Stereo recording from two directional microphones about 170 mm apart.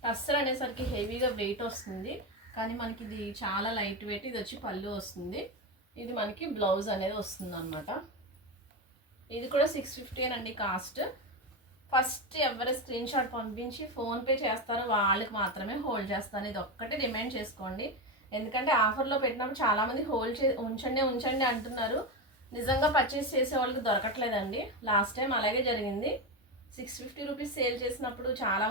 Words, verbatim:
టస్సర్ అనేసరికి హెవీగా వెయిట్ వస్తుంది, కానీ మనకి ఇది చాలా లైట్ వెయిట్. ఇది వచ్చి పళ్ళు వస్తుంది, ఇది మనకి బ్లౌజ్ అనేది వస్తుంది అనమాట. ఇది కూడా సిక్స్ ఫిఫ్టీ అండి కాస్ట్. ఫస్ట్ ఎవరు స్క్రీన్ షాట్ పంపించి ఫోన్పే చేస్తారో వాళ్ళకి మాత్రమే హోల్డ్ చేస్తాను. ఇది ఒక్కటే రిమైండ్ చేసుకోండి, ఎందుకంటే ఆఫర్లో పెట్టినప్పుడు చాలామంది హోల్డ్ చే ఉంచండి ఉంచండి అంటున్నారు. నిజంగా పర్చేస్ చేసే వాళ్ళకి దొరకట్లేదండి. లాస్ట్ టైం అలాగే జరిగింది. సిక్స్ ఫిఫ్టీ రూపీస్ సేల్ చేసినప్పుడు చాలా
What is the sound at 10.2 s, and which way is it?
A woman's voice, 30° left (ahead or behind).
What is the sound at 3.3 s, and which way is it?
A woman's voice, 30° left (ahead or behind).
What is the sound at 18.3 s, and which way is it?
A woman's voice, 25° left (ahead or behind).